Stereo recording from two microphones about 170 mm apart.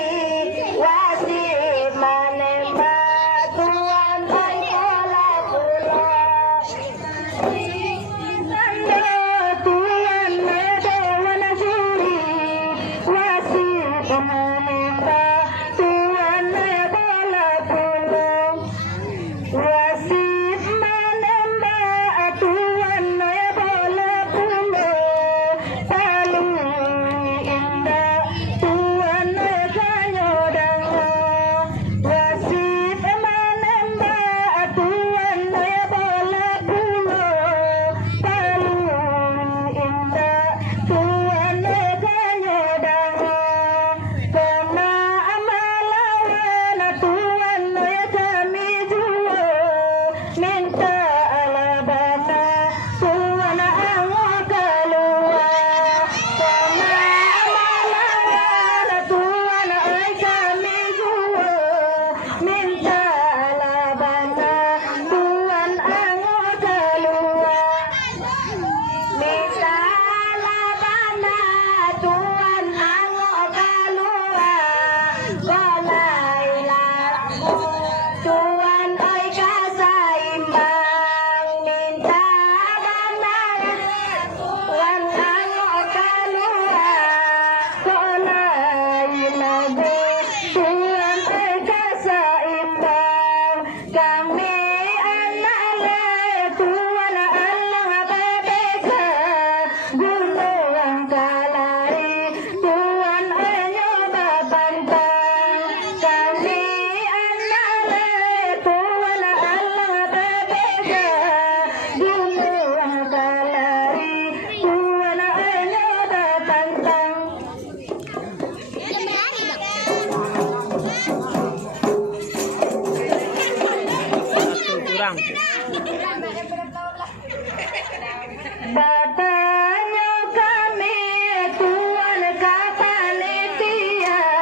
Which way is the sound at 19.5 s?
45° left (ahead or behind).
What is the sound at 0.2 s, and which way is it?
Music, 45° left (ahead or behind).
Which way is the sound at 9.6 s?
45° left (ahead or behind).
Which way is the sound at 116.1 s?
50° left (ahead or behind).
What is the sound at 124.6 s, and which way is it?
Children playing, 30° left (ahead or behind).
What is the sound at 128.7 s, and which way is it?
Music, 40° left (ahead or behind).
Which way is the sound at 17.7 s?
45° left (ahead or behind).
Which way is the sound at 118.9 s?
35° left (ahead or behind).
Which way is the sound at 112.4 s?
50° left (ahead or behind).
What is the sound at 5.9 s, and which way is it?
Cat, 50° left (ahead or behind).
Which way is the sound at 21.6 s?
45° left (ahead or behind).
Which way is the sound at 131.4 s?
45° left (ahead or behind).